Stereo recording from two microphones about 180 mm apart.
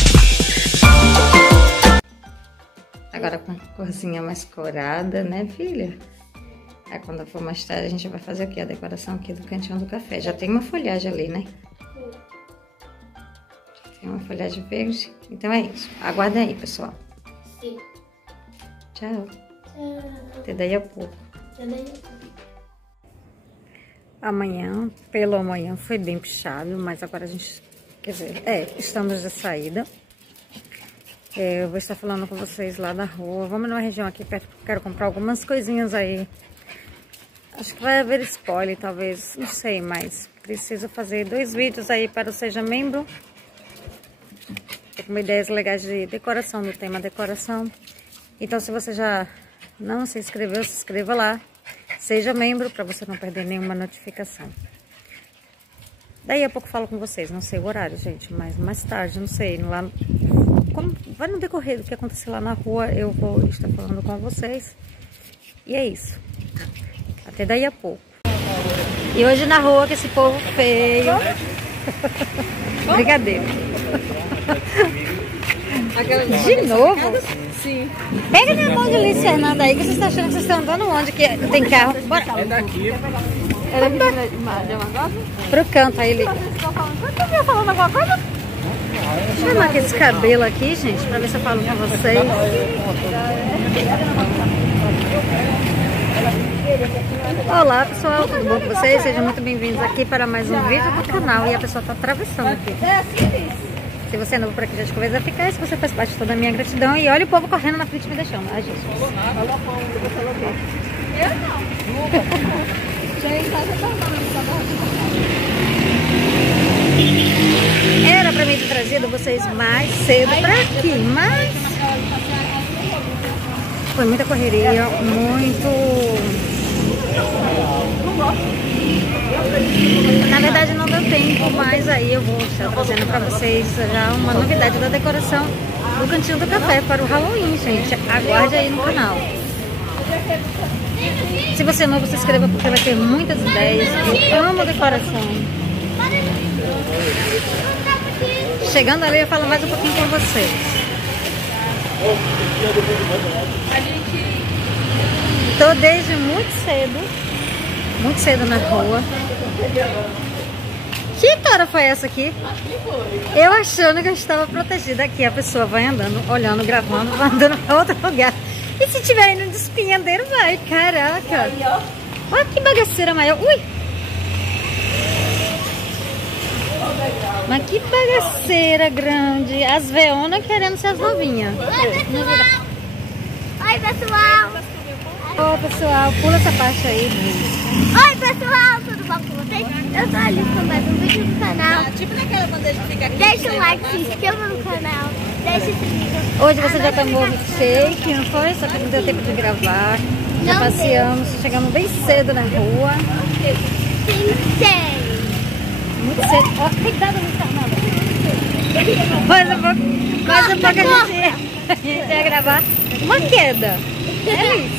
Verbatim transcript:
Agora com corzinha mais corada, né, filha? Aí quando for mais tarde a gente vai fazer aqui a decoração aqui do cantinho do café. Já tem uma folhagem ali, né? Já tem uma folhagem verde. Então é isso. Aguarda aí, pessoal. Sim. Tchau. Tchau. Até daí a pouco. Até daí a pouco. Amanhã, pela manhã, foi bem puxado, mas agora a gente... Quer dizer, é, estamos de saída. É, eu vou estar falando com vocês lá da rua. Vamos numa região aqui perto, quero comprar algumas coisinhas aí. Acho que vai haver spoiler, talvez, não sei, mas preciso fazer dois vídeos aí para o Seja Membro. Tô com ideias legais de decoração, do tema decoração. Então, se você já não se inscreveu, se inscreva lá. Seja membro para você não perder nenhuma notificação. Daí a pouco eu falo com vocês, não sei o horário, gente, mas mais tarde, não sei, lá, como vai no decorrer do que acontecer lá na rua, eu vou estar falando com vocês. E é isso. Até daí a pouco. E hoje na rua com esse povo feio. Brigadeiro. De novo? Sim. Pega minha mão de Liz Fernanda aí, que vocês estão achando que vocês estão andando onde? Que tem carro. Bota. É daqui. É daqui de Amazonas? Pro canto aí, Liz. Você viu falando alguma coisa? Deixa eu arrumar aqui esse cabelo aqui, gente, pra ver se eu falo com vocês. Olá, pessoal, tudo bom com vocês? Sejam muito bem-vindos aqui para mais um vídeo do canal. E a pessoa tá atravessando aqui. Se você é novo por aqui, já te convido a ficar. Se você faz parte de toda a minha gratidão. E olha o povo correndo na frente me deixando. Ai, gente. Eu não. Era pra mim ter trazido vocês mais cedo pra aqui, mas foi muita correria, muito... Na verdade não deu tempo, mas aí eu vou estar trazendo pra vocês já uma novidade da decoração do cantinho do café para o Halloween, gente. Aguarde aí no canal. Se você é novo, se inscreva porque vai ter muitas ideias. Eu amo decoração. Chegando ali eu falo mais um pouquinho com vocês. Tô desde muito cedo, muito cedo na rua. Que cara foi essa aqui? Eu achando que eu estava protegida aqui. A pessoa vai andando, olhando, gravando, vai andando para outro lugar. E se tiver indo de espinhadeiro, vai. Caraca. Olha que bagaceira maior. Ui. Mas que bagaceira grande. As veonas querendo ser as novinhas. Oi, pessoal. Oi, pessoal. Oi, pessoal. Pula essa parte aí. Oi, pessoal. Tudo bom com vocês? Eu sou a Alice com mais um vídeo do canal. Ah, tipo naquela bandeja que fica aqui. Deixa o like, se inscreva no canal. Deixa esse vídeo. Hoje você já tomou milkshake, não foi? Só que não deu tempo de gravar. Já passeamos, chegamos bem cedo na rua. Sim, sei. Muito cedo. Ó, cuidado no Fernando. Mais um pouco, mais um pouco a gente, a gente ia gravar uma queda. É isso.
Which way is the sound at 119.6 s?
10° left (ahead or behind).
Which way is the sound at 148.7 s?
20° left (ahead or behind).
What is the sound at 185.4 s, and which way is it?
Speech, 15° right (ahead or behind).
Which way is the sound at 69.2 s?
Centre (ahead or behind).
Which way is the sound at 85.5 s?
10° left (ahead or behind).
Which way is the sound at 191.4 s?
10° left (ahead or behind).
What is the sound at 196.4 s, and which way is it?
Speech, 15° right (ahead or behind).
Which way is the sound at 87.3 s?
5° left (ahead or behind).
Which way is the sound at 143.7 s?
65° left (ahead or behind).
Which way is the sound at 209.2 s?
5° left (ahead or behind).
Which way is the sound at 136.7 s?
15° left (ahead or behind).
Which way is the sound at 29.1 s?
10° right (ahead or behind).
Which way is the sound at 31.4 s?
10° left (ahead or behind).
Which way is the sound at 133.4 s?
10° left (ahead or behind).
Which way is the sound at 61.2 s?
10° left (ahead or behind).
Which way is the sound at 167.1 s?
15° left (ahead or behind).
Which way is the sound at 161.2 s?
20° left (ahead or behind).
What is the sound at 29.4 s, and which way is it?
Speech, 10° left (ahead or behind).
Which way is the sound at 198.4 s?
15° right (ahead or behind).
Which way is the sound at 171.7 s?
30° left (ahead or behind).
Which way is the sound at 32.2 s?
5° right (ahead or behind).